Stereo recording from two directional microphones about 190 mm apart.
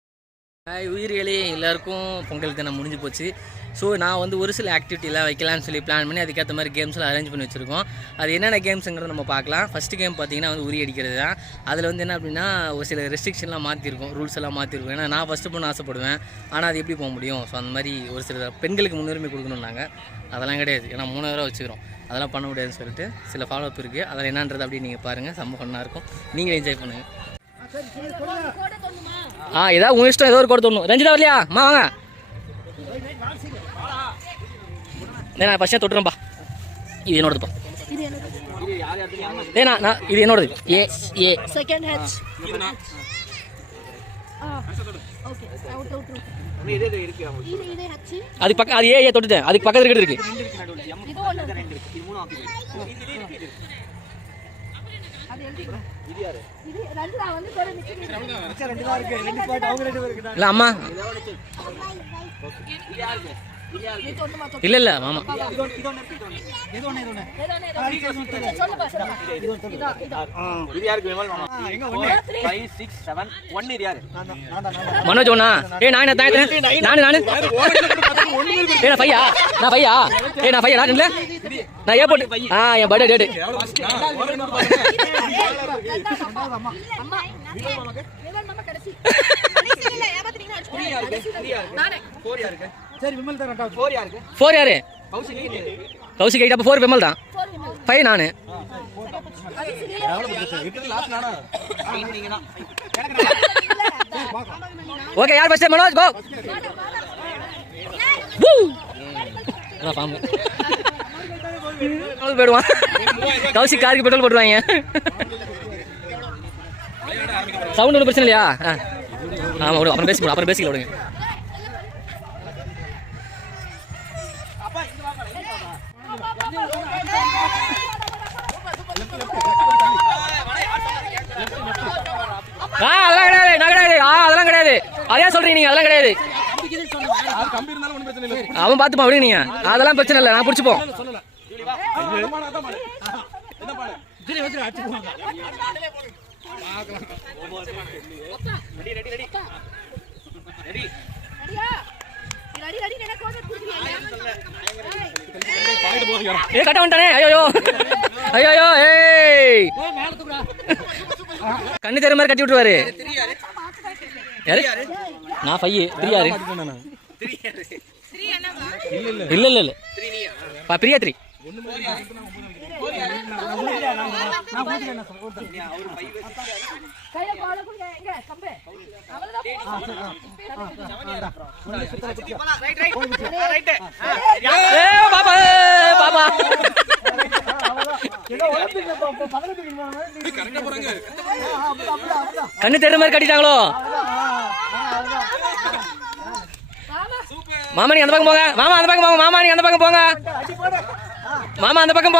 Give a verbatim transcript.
Hi உயிர்களே, எல்லாருக்கும் பொங்கல் தினம் முடிஞ்சு போச்சு. ஸோ நான் வந்து ஒரு சில ஆக்டிவிட்டிலாம் வைக்கலான்னு சொல்லி பிளான் பண்ணி அதுக்கேற்ற மாதிரி கேம்ஸ்லாம் அரேஞ்ச் பண்ணி வச்சுருக்கோம். அது என்னென்ன கேம்ஸுங்கிறத நம்ம பார்க்கலாம். ஃபஸ்ட்டு கேம் பார்த்திங்கன்னா வந்து உரி அடிக்கிறது தான். அதில் வந்து என்ன அப்படின்னா ஒரு சில ரெஸ்ட்ரிக்ஷன்லாம் மாற்றிருக்கோம், ரூல்ஸ் எல்லாம் மாற்றிருக்கோம். ஏன்னா நான் ஃபஸ்ட்டு போகணும்னு ஆசைப்படுவேன், ஆனால் அது எப்படி போக முடியும்? ஸோ அந்த மாதிரி ஒரு சில பெண்களுக்கு முன்னுரிமை கொடுக்கணுன்னாங்க. அதெல்லாம் கிடையாது, ஏன்னா மூணாயிரம் வச்சுக்கிறோம், அதெல்லாம் பண்ண முடியாதுன்னு சொல்லிட்டு சில ஃபாலோஅப் இருக்குது. அதில் என்னன்றது அப்படி நீங்கள் பாருங்கள், செம்ம ஃபன்னாக இருக்கும், நீங்கள் என்ஜாய் பண்ணுங்கள். ஆ ஏதாவது உங்கள் இஷ்டம், ஏதோ ஒரு கோடு தோணும். ரஞ்சிதா வரலையா? அம்மா வாங்க, நான் ஃபஸ்ட்டாக தொட்டுறேன்ப்பா. இது என்னோடதுப்பா. ஏண்ணா நான் இது என்னோடது. ஏ ஏ செகண்ட் ஹெச். அதுக்கு பக்கம் அது ஏ ஏ தொட்டுட்டேன். அதுக்கு பக்கத்தில் இருக்கிறது இருக்கு. இல்ல அம்மா இல்ல இல்ல மாமா மனோஜ் ஒண்ணா? ஏ நான் நானு நானு ஏ நான் பையா நான் பையா ஏ நான் பையா நான் இல்ல நான் ஏ போட்டு ஆ என் பர்த்டே டேட் ஃபோர் யாரு? கௌசிக் எயிட். அப்போ ஃபோர் விமல் தான். ஃபைவ் நானு. ஓகே யார் ஃபர்ஸ்ட்? மனோஜ் கோ. போயிடுவான் கௌசிக். காருக்கு பெட்ரோல் போட்டுருவாங்க. சவுண்ட் ஒன்றும் பிரச்சனை இல்லையா? ஆமாம் விடும், அப்புறம் பேசிக்கணும், அப்புறம் பேசிக்கல விடுங்க. ஆ அதெல்லாம் கிடையாது, நான் கிடையாது. ஆ அதெல்லாம் கிடையாது. அதே சொல்றீங்க நீங்க, அதெல்லாம் கிடையாது. அவன் பார்த்துப்பான் விடுங்க நீங்க, அதெல்லாம் பிரச்சனை இல்லை, நான் பிடிச்சிப்போம். ஏ கட்ட வந்துட்டானே. ஐயோ ஐயோ ஏய் கண்ணு தெரு மாதிரி கட்டி விட்டுருவாரு. யாரு? நான் பைய பிரியாரு. இல்ல இல்ல இல்ல பா பிரியா த்ரீ. கண்ணு தெரு மாதிரி கட்டிட்டாங்களோ? மாமா நீ அந்த பக்கம் போங்க. மாமா அந்த பக்கம் போங்க. மாமா நீ அந்த பக்கம் போங்க. மாமா அந்த பக்கம்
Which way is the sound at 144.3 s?
70° left (ahead or behind).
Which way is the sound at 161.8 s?
10° left (ahead or behind).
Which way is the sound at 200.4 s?
15° right (ahead or behind).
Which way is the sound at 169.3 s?
30° left (ahead or behind).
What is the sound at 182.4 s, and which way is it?
Speech, 70° left (ahead or behind).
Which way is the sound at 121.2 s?
25° right (ahead or behind).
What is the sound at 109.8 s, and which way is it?
Speech, 25° left (ahead or behind).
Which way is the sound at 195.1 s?
15° right (ahead or behind).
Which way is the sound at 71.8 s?
60° left (ahead or behind).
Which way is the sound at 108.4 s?
10° left (ahead or behind).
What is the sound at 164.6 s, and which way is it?
Speech, 65° left (ahead or behind).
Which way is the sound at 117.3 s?
50° left (ahead or behind).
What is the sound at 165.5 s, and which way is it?
Speech, 30° left (ahead or behind).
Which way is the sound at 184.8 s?
5° left (ahead or behind).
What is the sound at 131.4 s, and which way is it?
Run, 5° left (ahead or behind).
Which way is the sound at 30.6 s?
30° left (ahead or behind).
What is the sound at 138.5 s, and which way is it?
Speech, 15° left (ahead or behind).